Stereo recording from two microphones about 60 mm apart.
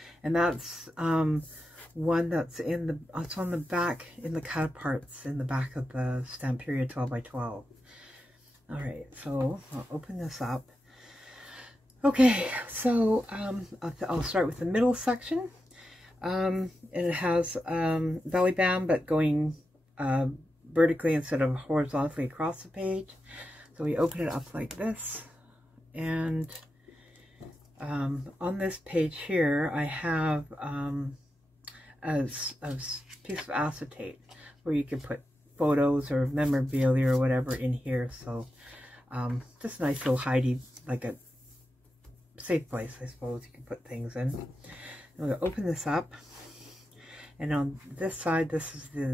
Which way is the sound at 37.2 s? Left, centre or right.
Right.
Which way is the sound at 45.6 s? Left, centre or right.
Centre.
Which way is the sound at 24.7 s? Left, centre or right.
Right.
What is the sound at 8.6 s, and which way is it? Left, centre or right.
Speech, right.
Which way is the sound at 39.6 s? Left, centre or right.
Right.